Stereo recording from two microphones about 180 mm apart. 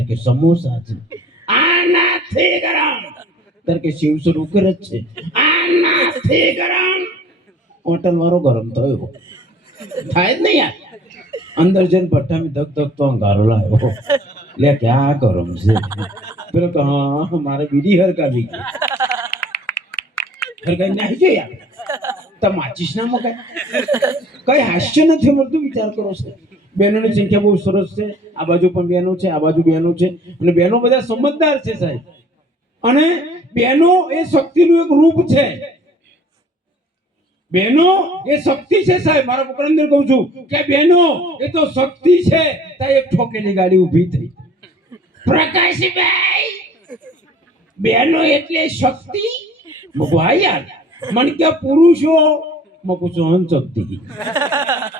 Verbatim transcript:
કે સમોસા છે, આ નથી ગરમ. તાર કે શિવસુર ઉકર જ છે, આ નથી ગરમ. હોટલ વાળો ગરમ થયો થાય જ નહીં યાર. અંદર જઈને ભઠ્ઠામાં ધક ધક તો અંગારો લાવ્યો લે કે આ ગરમ છે. પેલો કે હા મારે બીજી હરકાવી ગઈ હરકાઈ નાખી જો યાર. તો માચીસ ના મકાય કઈ હાસ્ય નથી મળતું. વિચાર કરો છો બહેનોની સંખ્યા બહુ સરસ છે. આ બાજુ પણ બહેનો છે, આ બાજુ બહેનો છે, અને બહેનો બધા સમજદાર છે સાહેબ. અને બહેનો એ શક્તિનું એક રૂપ છે. બહેનો એ શક્તિ છે સાહેબ. મારા પોકરંદર કહું છું કે બહેનો એ તો શક્તિ છે. ત્યાં એક ઠોકેલી ગાડી ઊભી થઈ. પ્રકાશભાઈ બહેનો એટલે શક્તિ મગવા યાર. મને કે પુરુષો મગું છું શક્તિ.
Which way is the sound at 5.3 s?
35° right (ahead or behind).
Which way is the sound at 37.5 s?
35° right (ahead or behind).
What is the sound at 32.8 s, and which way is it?
A woman's voice, 35° right (ahead or behind).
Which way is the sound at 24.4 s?
35° right (ahead or behind).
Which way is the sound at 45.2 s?
35° right (ahead or behind).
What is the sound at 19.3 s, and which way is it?
Bleat, 55° left (ahead or behind).